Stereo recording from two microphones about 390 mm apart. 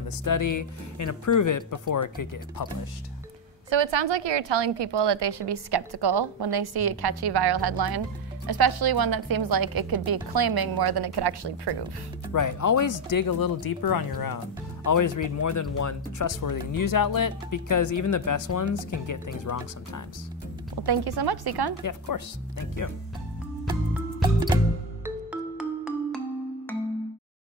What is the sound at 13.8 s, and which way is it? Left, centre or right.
Speech, left.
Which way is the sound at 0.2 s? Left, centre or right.
Left.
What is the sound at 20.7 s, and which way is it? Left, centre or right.
Speech, right.